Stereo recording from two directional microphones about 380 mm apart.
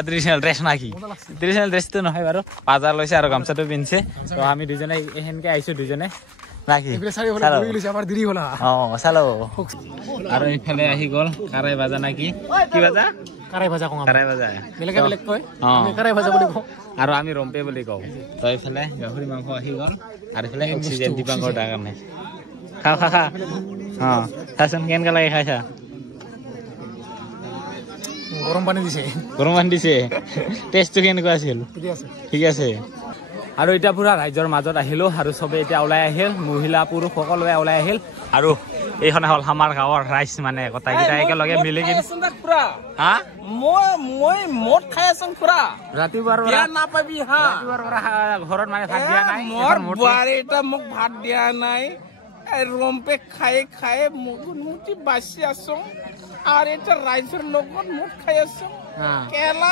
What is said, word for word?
traditional dress নাকি traditional ড্রেসটো নহয় বাৰু বাজাৰ লৈছে আৰু গামছাটো পিনছে তো আমি দুজনে এহেনকে আইছো দুজনে নাকি আবার দেরি হলা ও চালো আৰু ইফালে আহি গল কাৰাই ভাজা নাকি কি ভাজা কাৰাই ভাজা কও কাৰাই ভাজা বেলেগ বেলেগ কয় আমি কাৰাই ভাজা বুলি কও আৰু আমি ৰম্পে বুলি কও তো ইফালে গাহৰি মাংস আহি গল আৰু ইফালে অক্সিজেন দীপাংকৰ দাগানে খা খা খা হ্যাঁ খাসন কেনকা লাগে খাইছা গরম পানী দিছে গরম পানী দিছে টেস্টটো কেনেকুৱা আছিল ঠিক আছে ঠিক আছে আৰু এটা পুৰা ৰাইজৰ মাজত আহিলো আৰু সবে এটা ওলাই আহিল মহিলা পুৰুষ সকলোৱে ওলাই আহিল আৰু এইখন হল আমাৰ গাঁৱৰ ৰাইজ মানে কথাকিটা একেলগে মিলি কিনে পুৰা হা মই মই মদ খাই আছং পুৰা ৰাতিপুৱাৰ বিয়া নাপাবি হা ৰাতিপুৱাৰ পৰা ঘৰত মানে ভাত দিয়া নাই মোৰ বুৱাৰীটা মোক ভাত দিয়া নাই ৰম্পে খাই খাই মুগুনমুটি বাসি আছং আর এটা রাইজৰ লগত মদ খাই আছং কেলা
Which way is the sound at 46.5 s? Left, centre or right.
Centre.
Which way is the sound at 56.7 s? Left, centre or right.
Left.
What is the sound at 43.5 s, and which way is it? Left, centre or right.
Speech, centre.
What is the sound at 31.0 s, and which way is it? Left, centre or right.
Speech, left.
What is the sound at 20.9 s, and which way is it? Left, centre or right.
A man's voice, centre.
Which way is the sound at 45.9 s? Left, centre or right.
Centre.